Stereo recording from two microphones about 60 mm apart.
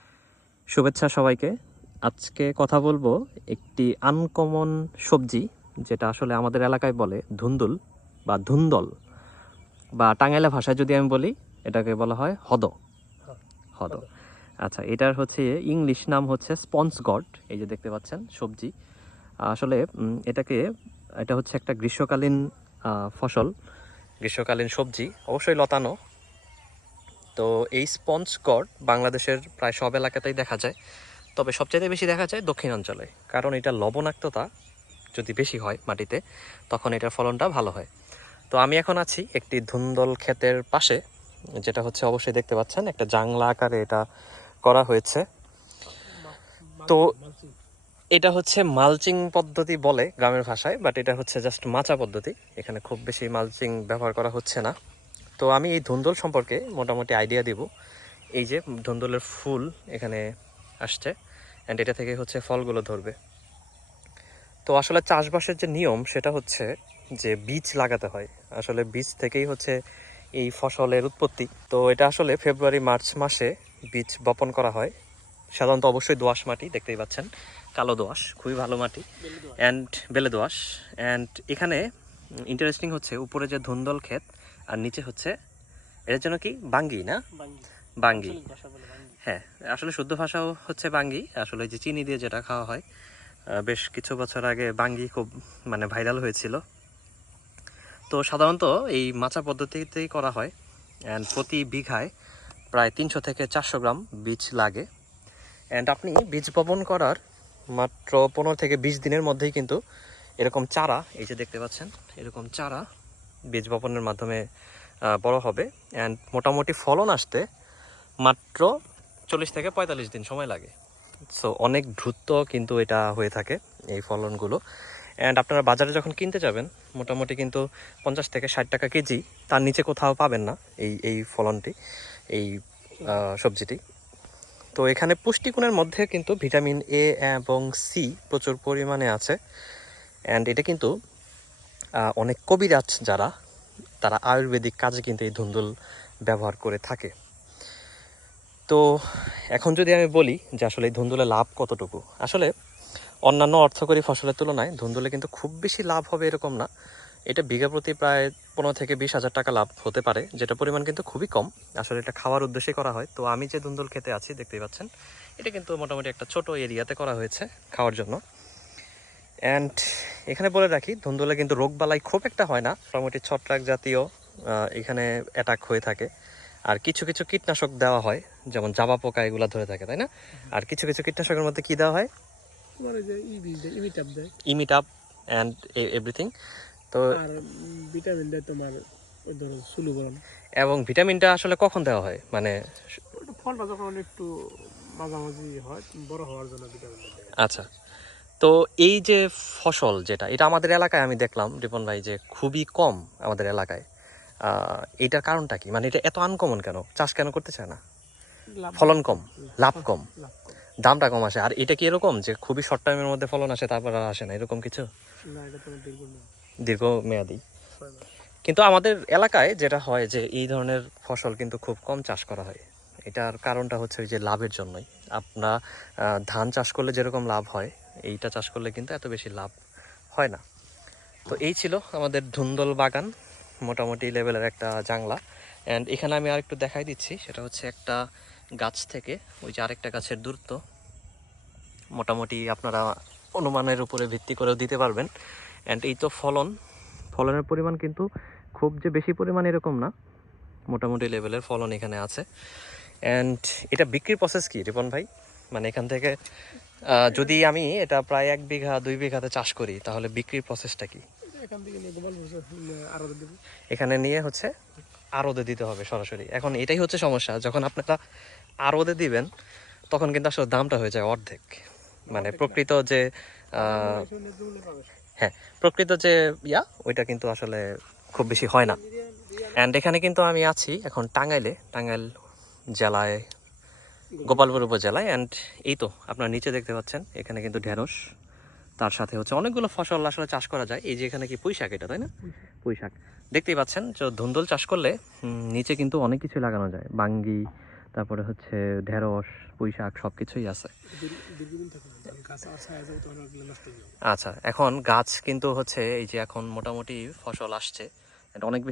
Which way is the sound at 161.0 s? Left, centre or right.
Right.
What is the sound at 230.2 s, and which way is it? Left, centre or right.
Speech, right.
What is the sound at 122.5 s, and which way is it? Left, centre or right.
Speech, right.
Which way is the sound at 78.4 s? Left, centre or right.
Centre.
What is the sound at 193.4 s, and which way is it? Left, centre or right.
Speech, left.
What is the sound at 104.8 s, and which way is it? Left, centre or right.
Speech, right.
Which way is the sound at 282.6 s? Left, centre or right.
Right.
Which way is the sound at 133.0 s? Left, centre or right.
Right.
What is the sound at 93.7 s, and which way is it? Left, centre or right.
A man's voice, right.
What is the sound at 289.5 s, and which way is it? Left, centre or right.
Speech, centre.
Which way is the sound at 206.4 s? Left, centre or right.
Right.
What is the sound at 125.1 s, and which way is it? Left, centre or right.
Speech, right.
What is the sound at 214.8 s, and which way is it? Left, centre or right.
Speech, centre.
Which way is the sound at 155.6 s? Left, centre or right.
Right.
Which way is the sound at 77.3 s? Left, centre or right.
Centre.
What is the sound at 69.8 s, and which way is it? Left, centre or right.
Speech, right.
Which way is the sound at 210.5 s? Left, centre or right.
Right.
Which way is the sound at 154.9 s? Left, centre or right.
Right.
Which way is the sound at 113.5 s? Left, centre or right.
Right.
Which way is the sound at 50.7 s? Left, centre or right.
Right.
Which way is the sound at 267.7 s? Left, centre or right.
Centre.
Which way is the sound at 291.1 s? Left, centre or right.
Right.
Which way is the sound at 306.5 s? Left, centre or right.
Centre.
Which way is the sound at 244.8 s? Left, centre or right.
Right.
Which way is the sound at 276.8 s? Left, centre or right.
Right.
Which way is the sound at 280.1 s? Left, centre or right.
Right.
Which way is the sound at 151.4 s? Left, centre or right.
Right.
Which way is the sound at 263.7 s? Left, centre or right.
Right.